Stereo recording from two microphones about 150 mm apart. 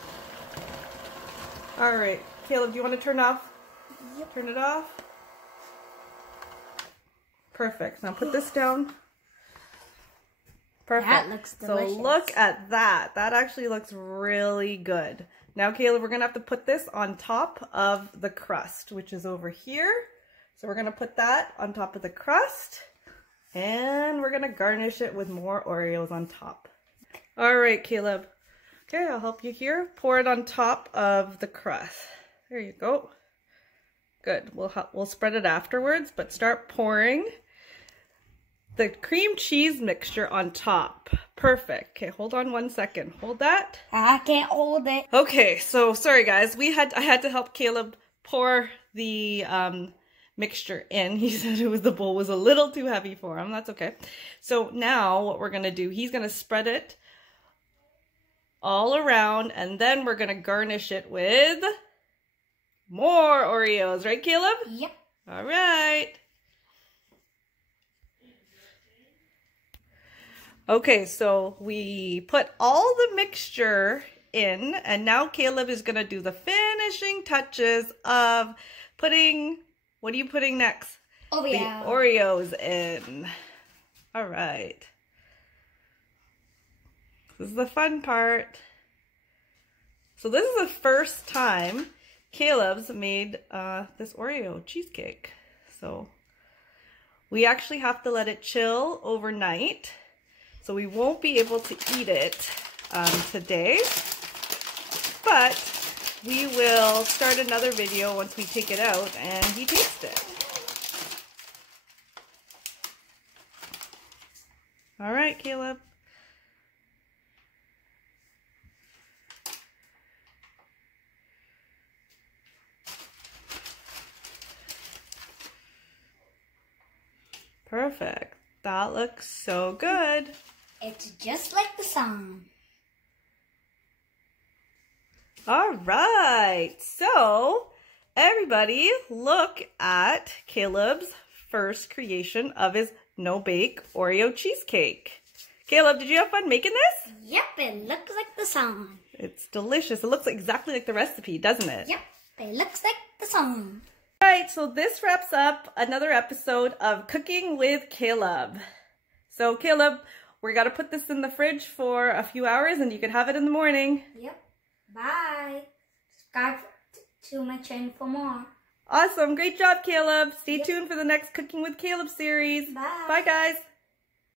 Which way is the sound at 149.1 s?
10° left (ahead or behind).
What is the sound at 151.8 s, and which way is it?
Speech, 65° right (ahead or behind).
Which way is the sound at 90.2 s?
10° left (ahead or behind).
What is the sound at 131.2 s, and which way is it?
A woman's voice, 60° right (ahead or behind).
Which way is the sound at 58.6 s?
Centre (ahead or behind).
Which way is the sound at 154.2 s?
5° right (ahead or behind).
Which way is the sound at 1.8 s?
25° left (ahead or behind).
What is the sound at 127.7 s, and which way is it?
Speech, 10° left (ahead or behind).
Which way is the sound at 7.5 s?
20° left (ahead or behind).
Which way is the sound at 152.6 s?
65° right (ahead or behind).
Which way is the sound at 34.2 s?
5° right (ahead or behind).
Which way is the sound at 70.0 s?
5° left (ahead or behind).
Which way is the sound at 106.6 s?
15° left (ahead or behind).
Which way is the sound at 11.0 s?
55° right (ahead or behind).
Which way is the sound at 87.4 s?
10° left (ahead or behind).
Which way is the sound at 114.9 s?
15° left (ahead or behind).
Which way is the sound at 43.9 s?
40° right (ahead or behind).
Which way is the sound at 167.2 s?
Centre (ahead or behind).